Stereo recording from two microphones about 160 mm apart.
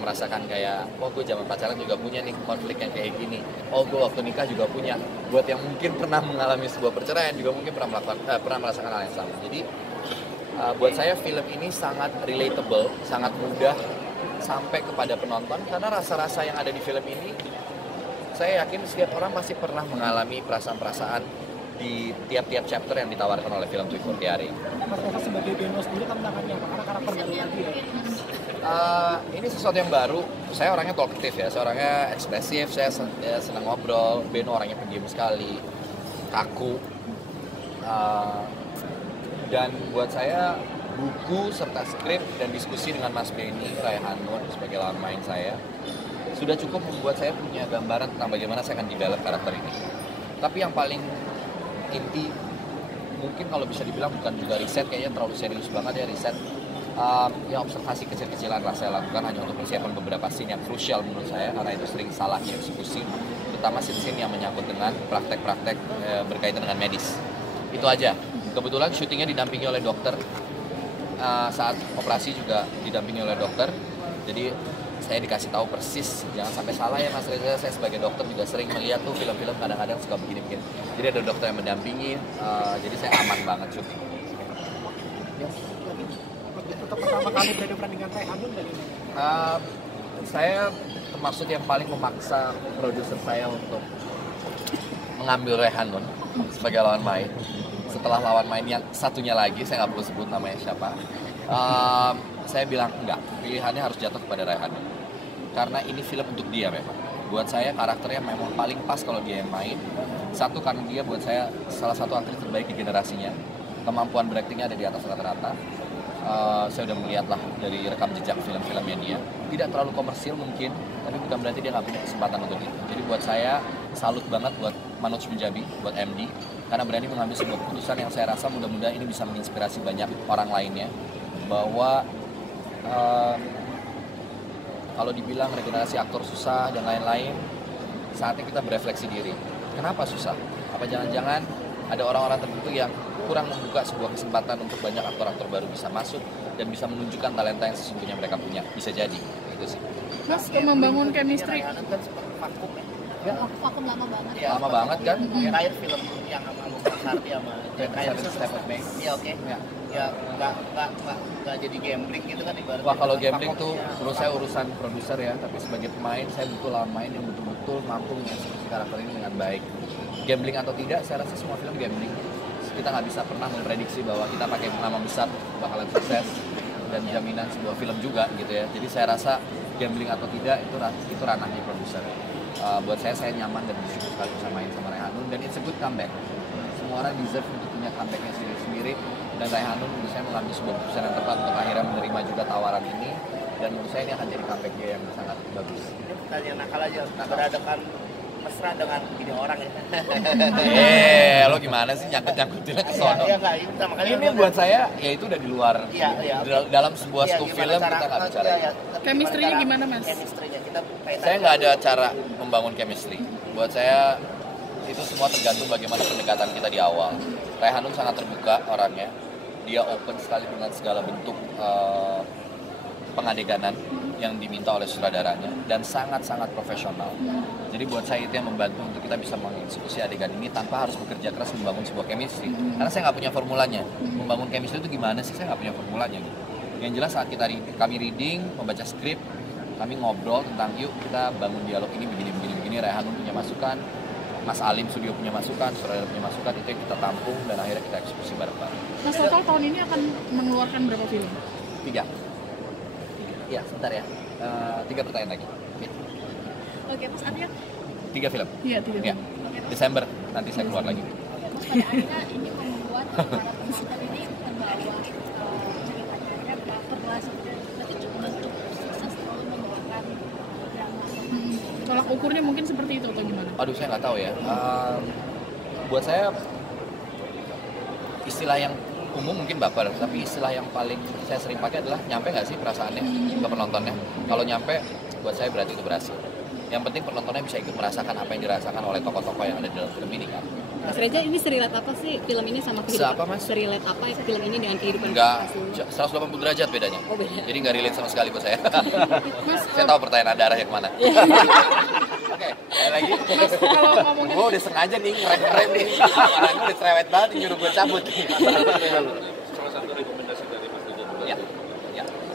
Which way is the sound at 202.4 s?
Centre (ahead or behind).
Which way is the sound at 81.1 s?
5° left (ahead or behind).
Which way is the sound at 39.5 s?
Centre (ahead or behind).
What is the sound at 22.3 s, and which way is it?
Speech, centre (ahead or behind).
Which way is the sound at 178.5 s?
Centre (ahead or behind).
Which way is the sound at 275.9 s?
Centre (ahead or behind).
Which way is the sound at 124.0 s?
5° left (ahead or behind).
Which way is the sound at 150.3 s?
85° right.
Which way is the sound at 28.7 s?
Centre (ahead or behind).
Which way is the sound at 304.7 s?
5° left (ahead or behind).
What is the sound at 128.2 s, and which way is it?
Speech, centre (ahead or behind).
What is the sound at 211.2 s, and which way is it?
A man's voice, centre (ahead or behind).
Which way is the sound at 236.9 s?
5° left (ahead or behind).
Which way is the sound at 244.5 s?
10° left (ahead or behind).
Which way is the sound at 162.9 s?
5° left (ahead or behind).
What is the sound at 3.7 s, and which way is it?
A man's voice, centre (ahead or behind).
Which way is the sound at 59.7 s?
5° right (ahead or behind).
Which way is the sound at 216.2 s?
5° left (ahead or behind).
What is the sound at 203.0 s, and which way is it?
A man's voice, 15° right (ahead or behind).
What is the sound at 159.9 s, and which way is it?
Speech, 5° right (ahead or behind).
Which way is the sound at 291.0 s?
40° left (ahead or behind).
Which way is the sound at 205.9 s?
10° right (ahead or behind).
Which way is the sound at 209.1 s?
90° right.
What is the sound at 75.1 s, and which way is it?
A man's voice, centre (ahead or behind).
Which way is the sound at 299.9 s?
Centre (ahead or behind).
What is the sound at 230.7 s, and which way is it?
Speech, 5° left (ahead or behind).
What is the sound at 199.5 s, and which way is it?
Speech, 10° right (ahead or behind).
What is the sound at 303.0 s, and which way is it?
Speech, 30° left (ahead or behind).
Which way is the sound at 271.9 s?
85° right.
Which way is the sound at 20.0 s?
10° left (ahead or behind).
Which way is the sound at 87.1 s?
50° right (ahead or behind).